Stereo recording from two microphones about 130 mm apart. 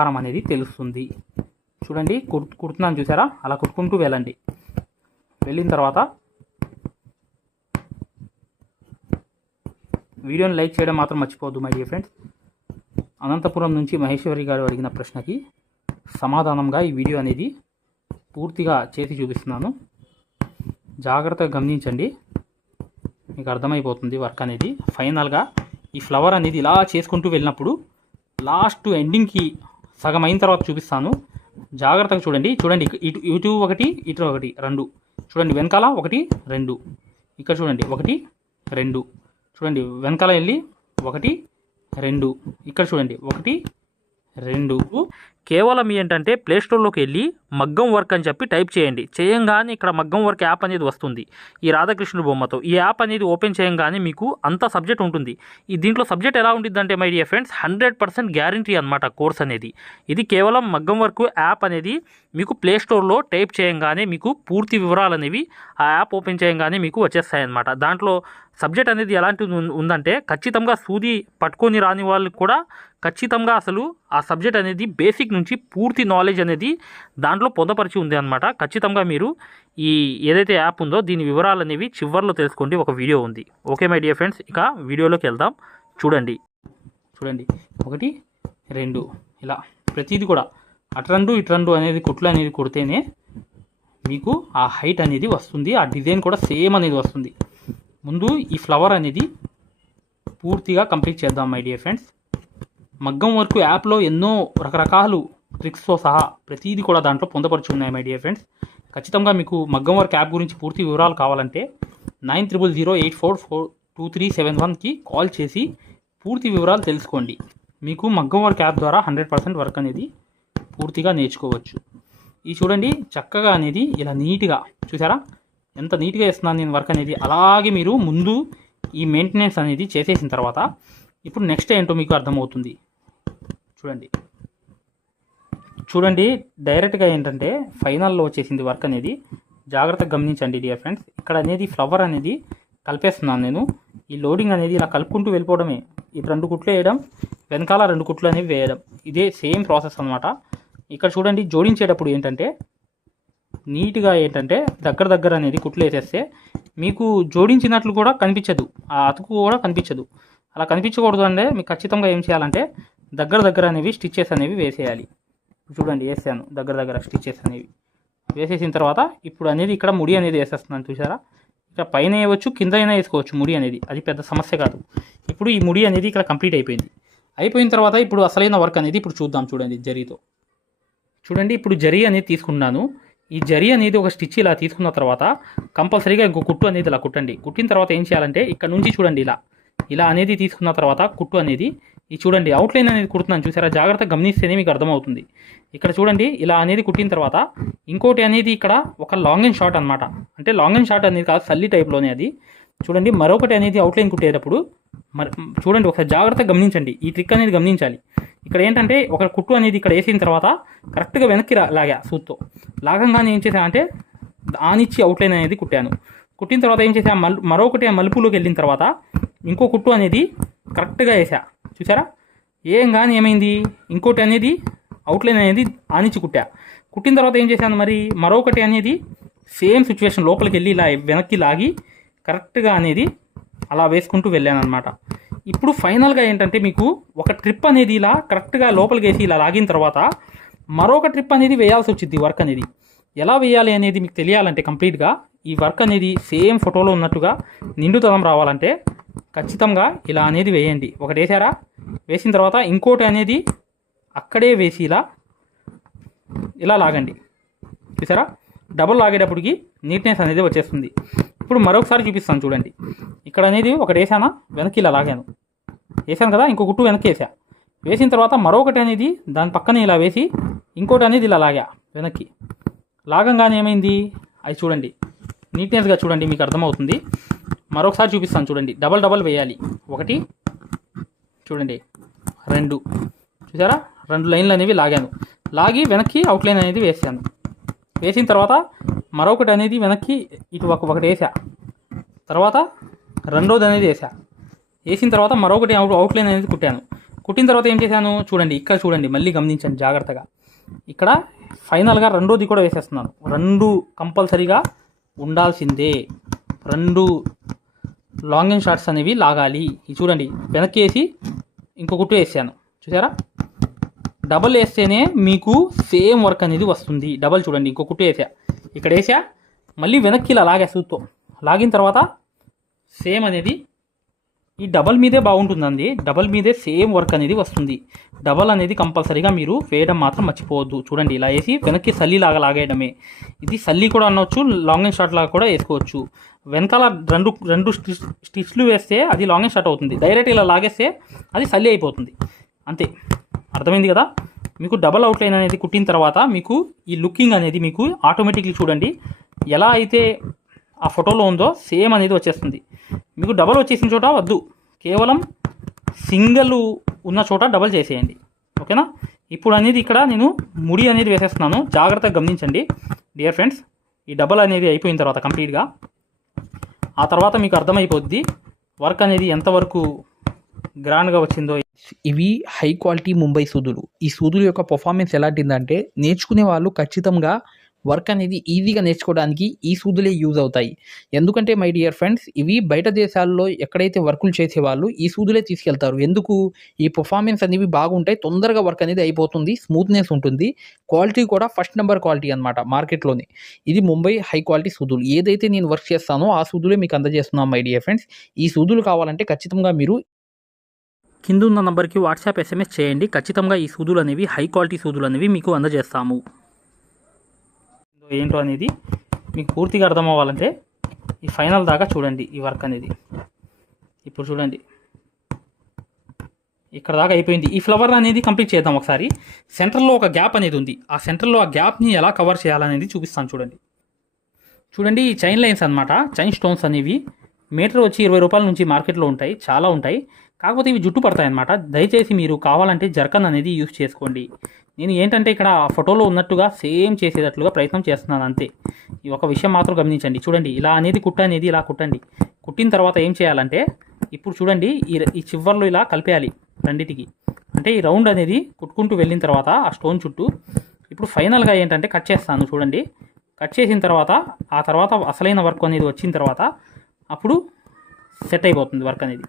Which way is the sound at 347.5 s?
20° left (ahead or behind).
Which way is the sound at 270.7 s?
35° left (ahead or behind).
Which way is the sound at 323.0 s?
75° left (ahead or behind).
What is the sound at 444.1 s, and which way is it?
Speech, 50° left (ahead or behind).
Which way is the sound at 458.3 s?
70° left (ahead or behind).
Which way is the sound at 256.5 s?
45° left (ahead or behind).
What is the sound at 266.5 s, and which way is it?
Speech, 30° left (ahead or behind).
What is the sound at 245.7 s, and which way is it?
Speech, 40° left (ahead or behind).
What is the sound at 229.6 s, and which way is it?
Speech, 55° left (ahead or behind).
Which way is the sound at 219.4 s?
45° left (ahead or behind).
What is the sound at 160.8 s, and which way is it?
Speech, 10° left (ahead or behind).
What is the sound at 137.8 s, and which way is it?
Speech, 30° left (ahead or behind).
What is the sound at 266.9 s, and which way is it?
Speech, 50° left (ahead or behind).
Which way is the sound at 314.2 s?
40° left (ahead or behind).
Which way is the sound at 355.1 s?
50° right (ahead or behind).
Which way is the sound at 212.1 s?
40° left (ahead or behind).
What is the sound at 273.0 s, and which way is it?
A man's voice, 50° left (ahead or behind).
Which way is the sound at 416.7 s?
30° left (ahead or behind).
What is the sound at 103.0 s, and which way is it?
Speech, 25° left (ahead or behind).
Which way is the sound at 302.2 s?
30° left (ahead or behind).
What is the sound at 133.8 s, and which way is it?
Speech, 30° left (ahead or behind).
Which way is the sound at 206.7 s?
55° left (ahead or behind).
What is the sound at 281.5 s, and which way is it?
Speech, 30° left (ahead or behind).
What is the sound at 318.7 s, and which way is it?
Speech, 55° left (ahead or behind).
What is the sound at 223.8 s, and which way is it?
Speech, 50° left (ahead or behind).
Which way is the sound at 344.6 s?
25° left (ahead or behind).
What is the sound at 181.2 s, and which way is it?
Speech, 50° left (ahead or behind).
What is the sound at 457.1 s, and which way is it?
Speech, 50° left (ahead or behind).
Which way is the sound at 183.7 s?
55° left (ahead or behind).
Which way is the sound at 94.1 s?
25° left (ahead or behind).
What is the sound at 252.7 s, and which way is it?
Speech, 35° left (ahead or behind).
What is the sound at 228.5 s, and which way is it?
Speech, 65° left (ahead or behind).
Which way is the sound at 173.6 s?
15° left (ahead or behind).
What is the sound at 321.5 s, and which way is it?
Speech, 40° left (ahead or behind).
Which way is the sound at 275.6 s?
30° left (ahead or behind).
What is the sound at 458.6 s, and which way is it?
Speech, 50° left (ahead or behind).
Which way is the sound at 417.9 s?
40° left (ahead or behind).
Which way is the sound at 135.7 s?
15° left (ahead or behind).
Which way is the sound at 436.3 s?
60° left (ahead or behind).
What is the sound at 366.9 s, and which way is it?
Speech, 25° left (ahead or behind).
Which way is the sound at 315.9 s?
40° left (ahead or behind).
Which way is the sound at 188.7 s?
45° left (ahead or behind).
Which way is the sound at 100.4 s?
25° left (ahead or behind).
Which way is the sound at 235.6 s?
45° left (ahead or behind).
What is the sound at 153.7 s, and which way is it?
Speech, 20° left (ahead or behind).